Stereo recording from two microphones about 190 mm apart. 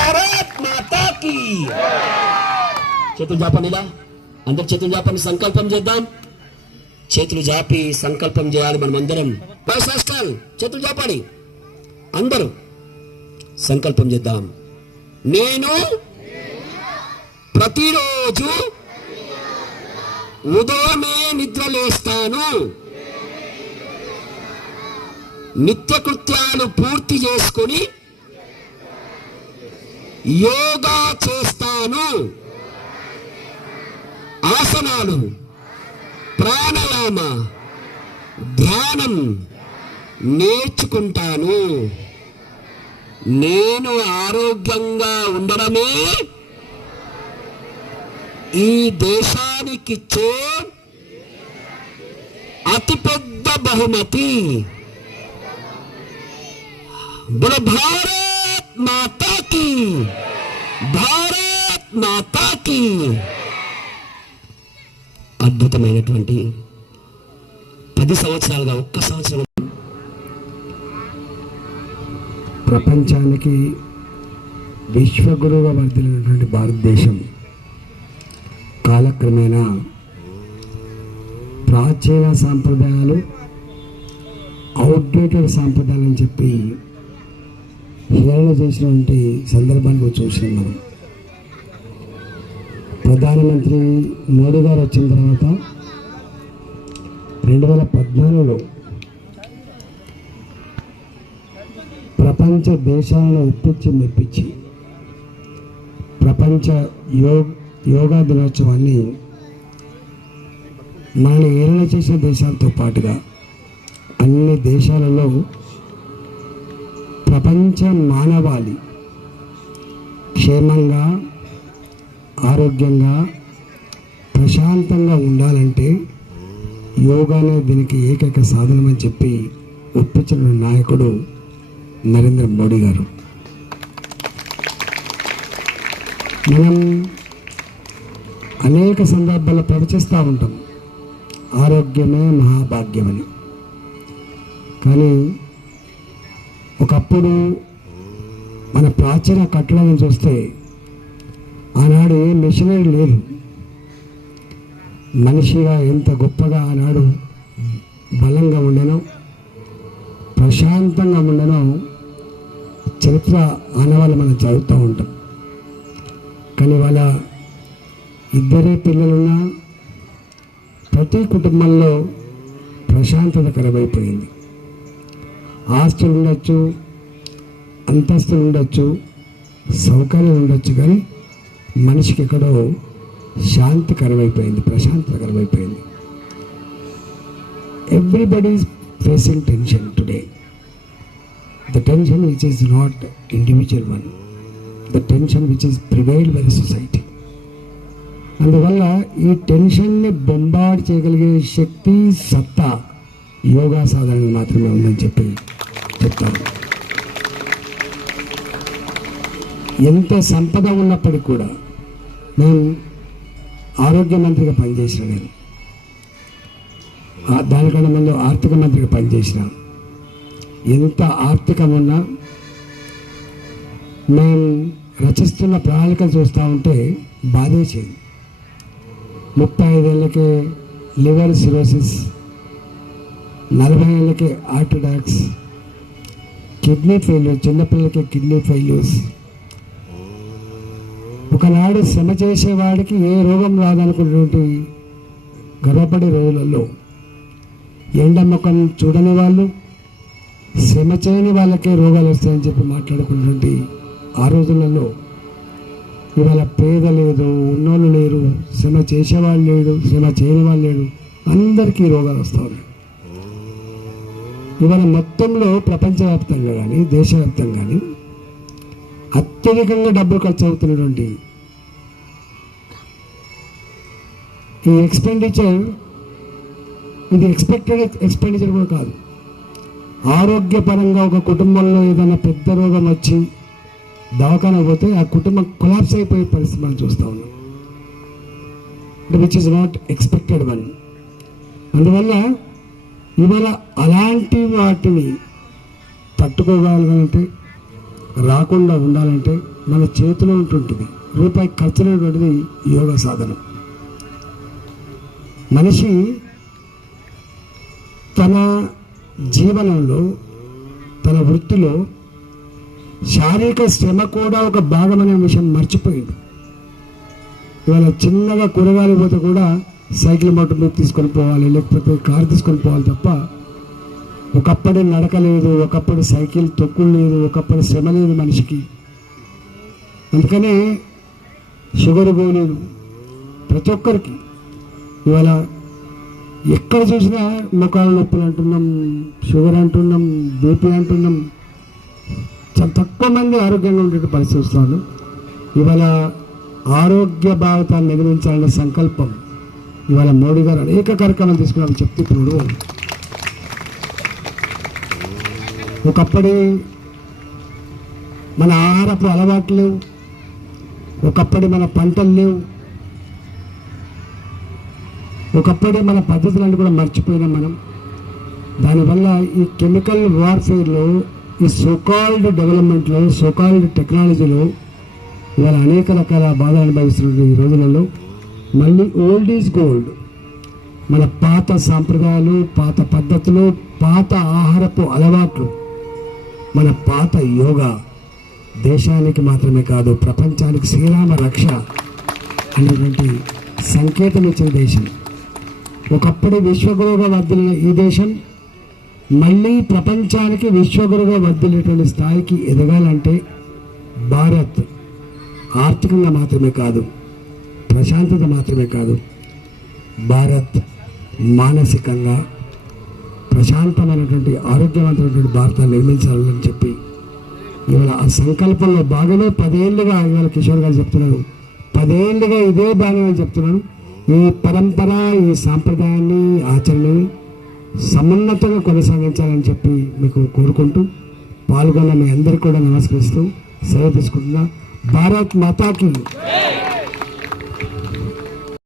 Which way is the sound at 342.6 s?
40° left (ahead or behind).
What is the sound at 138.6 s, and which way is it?
A man's voice, 50° left (ahead or behind).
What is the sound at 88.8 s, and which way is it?
Speech, 30° left (ahead or behind).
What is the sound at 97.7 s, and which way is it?
Music, 45° left (ahead or behind).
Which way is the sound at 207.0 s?
70° right (ahead or behind).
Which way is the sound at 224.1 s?
55° left (ahead or behind).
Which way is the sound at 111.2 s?
50° left (ahead or behind).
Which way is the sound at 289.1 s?
50° left (ahead or behind).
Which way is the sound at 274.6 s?
50° left (ahead or behind).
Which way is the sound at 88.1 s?
20° left (ahead or behind).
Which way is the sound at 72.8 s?
50° left (ahead or behind).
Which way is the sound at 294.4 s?
35° left (ahead or behind).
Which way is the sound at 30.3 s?
40° left (ahead or behind).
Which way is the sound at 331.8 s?
30° left (ahead or behind).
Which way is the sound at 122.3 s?
50° left (ahead or behind).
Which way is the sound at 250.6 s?
50° left (ahead or behind).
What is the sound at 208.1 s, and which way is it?
Music, 70° right (ahead or behind).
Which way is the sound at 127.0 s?
50° left (ahead or behind).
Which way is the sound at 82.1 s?
50° left (ahead or behind).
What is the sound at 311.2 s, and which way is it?
Speech, 50° left (ahead or behind).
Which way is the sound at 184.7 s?
50° left (ahead or behind).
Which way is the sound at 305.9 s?
50° left (ahead or behind).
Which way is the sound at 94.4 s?
20° left (ahead or behind).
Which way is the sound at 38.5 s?
35° left (ahead or behind).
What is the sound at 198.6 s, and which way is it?
A man's voice, 50° left (ahead or behind).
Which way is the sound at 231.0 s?
50° left (ahead or behind).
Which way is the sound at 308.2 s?
50° left (ahead or behind).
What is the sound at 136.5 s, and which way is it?
Speech, 30° left (ahead or behind).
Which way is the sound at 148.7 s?
50° left (ahead or behind).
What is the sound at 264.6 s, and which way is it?
Mantra, 50° left (ahead or behind).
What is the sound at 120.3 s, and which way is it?
A man's voice, 50° left (ahead or behind).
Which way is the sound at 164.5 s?
50° left (ahead or behind).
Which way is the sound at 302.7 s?
30° left (ahead or behind).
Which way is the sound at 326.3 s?
45° left (ahead or behind).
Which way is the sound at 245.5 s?
50° left (ahead or behind).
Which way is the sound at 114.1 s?
50° left (ahead or behind).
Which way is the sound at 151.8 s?
50° left (ahead or behind).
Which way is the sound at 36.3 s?
40° left (ahead or behind).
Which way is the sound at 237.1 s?
50° left (ahead or behind).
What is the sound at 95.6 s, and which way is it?
Children playing, 70° right (ahead or behind).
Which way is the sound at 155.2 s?
50° left (ahead or behind).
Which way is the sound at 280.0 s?
50° left (ahead or behind).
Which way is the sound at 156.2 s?
30° left (ahead or behind).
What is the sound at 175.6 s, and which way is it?
Speech, 50° left (ahead or behind).